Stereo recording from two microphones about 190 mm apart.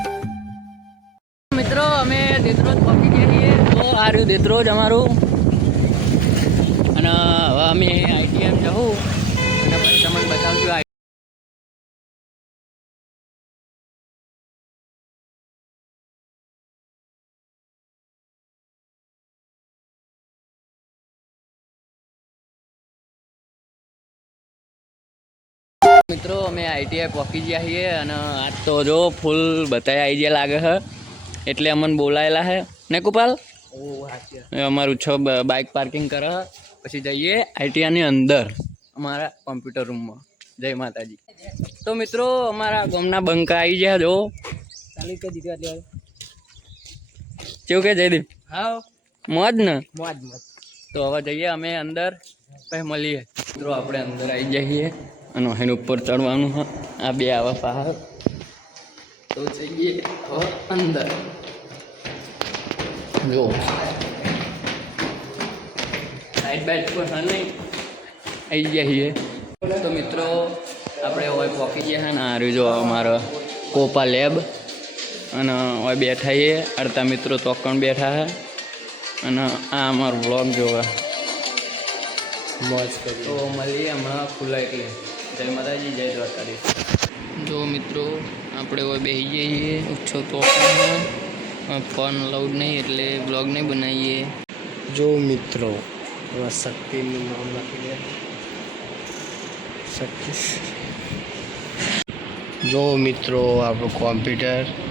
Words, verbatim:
મિત્રો અમે દેત્રોજ પહોંચી ગયા છીએ. તો આ રહ્યું દેત્રોજ અમારું, અને હવે અમે આઈટીએમ જવું અને પછી તમને બતાવજો. મિત્રો અમે આઈટીઆઈ પહોંચી ગયા છીએ અને આજ તો જો ફૂલ બતાવી આવી ગયા લાગે છે એટલે અમને બોલાયેલા છે ને કુપાલ. અમારું છ બાઇક પાર્કિંગ કરે પછી જઈએ આઈટીઆઈની અંદર અમારા કોમ્પ્યુટર રૂમમાં. જય માતાજી. તો મિત્રો અમારા ગામના બંકા આવી ગયા. જો કેવું કે જયદીપ? હા મોજ ને મોજ મોજ. તો હવે જઈએ અમે અંદર, પછી મળીએ. મિત્રો આપણે અંદર આવી જઈએ અને એની ઉપર ચડવાનું હા. આ બે આવા પહાડ. તો જઈએ અંદર. જો સાઈડ બાઈડ પર હા નહીં આવી જઈએ. તો મિત્રો આપણે હવે પહોંચી ગયા છે ને. આ રહ્યું જો અમારો કોપા લેબ, અને હવે બેઠા છીએ. અડધા મિત્રો ચોકણ બેઠા છે અને આ અમારો વ્લોગ જોવા મોજ કરી. તો મળીએ હમણાં ખુલ્લા એટલે. જય માતાજી, જય દ્વારકાધીશ. જો મિત્રો આપણે હવે બેસી જઈએ ઓછો ચોકમાં. ફોન અલાઉડ નહીં એટલે બ્લોગ નહીં બનાવીએ. જો મિત્રો શક્તિનું નામ લખી દે. શક્તિ. જો મિત્રો આપણું કોમ્પ્યુટર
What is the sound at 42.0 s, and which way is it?
A man's voice, centre (ahead or behind).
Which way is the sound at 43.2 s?
10° right (ahead or behind).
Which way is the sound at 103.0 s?
5° left (ahead or behind).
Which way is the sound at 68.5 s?
10° right (ahead or behind).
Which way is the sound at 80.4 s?
25° left (ahead or behind).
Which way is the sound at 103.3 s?
10° right (ahead or behind).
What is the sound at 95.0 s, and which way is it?
Speech, 25° right (ahead or behind).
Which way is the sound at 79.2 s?
10° right (ahead or behind).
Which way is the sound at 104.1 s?
Centre (ahead or behind).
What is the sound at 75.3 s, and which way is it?
Speech, 10° right (ahead or behind).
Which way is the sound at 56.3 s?
Centre (ahead or behind).